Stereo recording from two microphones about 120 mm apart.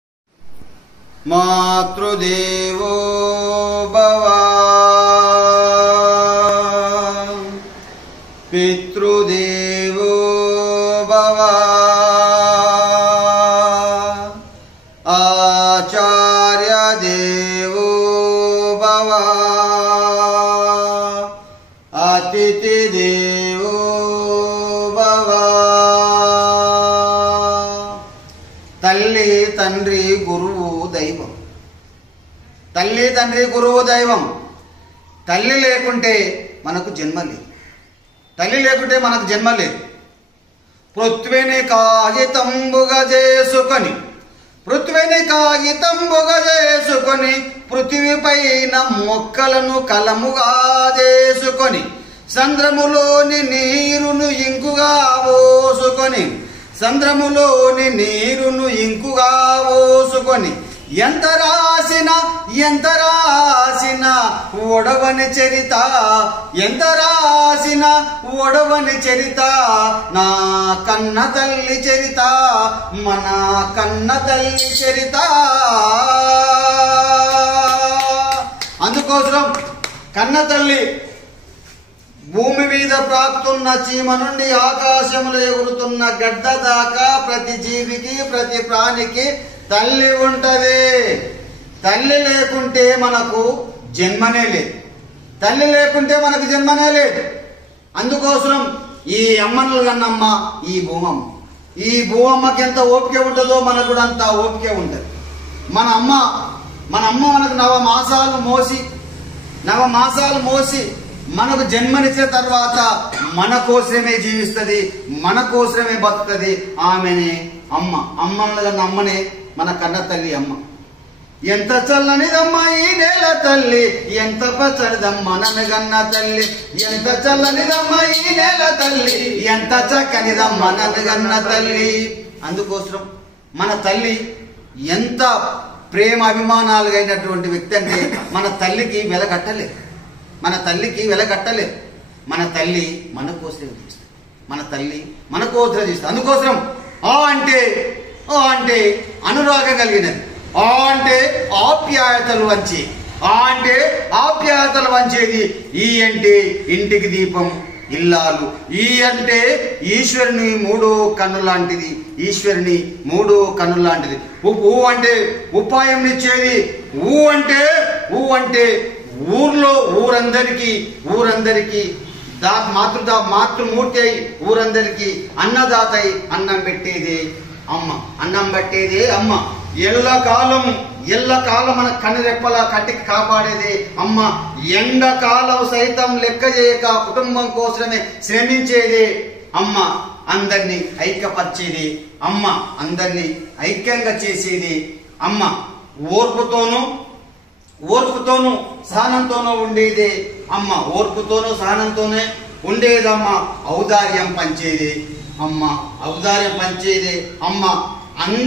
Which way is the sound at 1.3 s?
Centre (ahead or behind).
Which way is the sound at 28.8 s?
15° right (ahead or behind).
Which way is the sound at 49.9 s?
10° left (ahead or behind).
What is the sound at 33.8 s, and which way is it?
A man's voice, 5° right (ahead or behind).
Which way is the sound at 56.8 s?
5° right (ahead or behind).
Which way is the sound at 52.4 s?
Centre (ahead or behind).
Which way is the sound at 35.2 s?
Centre (ahead or behind).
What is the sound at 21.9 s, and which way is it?
Mantra, 20° right (ahead or behind).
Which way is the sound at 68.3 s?
10° right (ahead or behind).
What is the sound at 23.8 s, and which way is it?
Music, 25° right (ahead or behind).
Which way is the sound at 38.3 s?
Centre (ahead or behind).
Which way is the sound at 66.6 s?
10° right (ahead or behind).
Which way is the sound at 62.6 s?
10° right (ahead or behind).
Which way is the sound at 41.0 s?
Centre (ahead or behind).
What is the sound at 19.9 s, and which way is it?
Music, 10° right (ahead or behind).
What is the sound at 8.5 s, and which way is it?
Mantra, 10° right (ahead or behind).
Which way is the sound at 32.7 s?
5° right (ahead or behind).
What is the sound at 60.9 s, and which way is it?
Speech, 10° right (ahead or behind).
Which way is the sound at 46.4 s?
Centre (ahead or behind).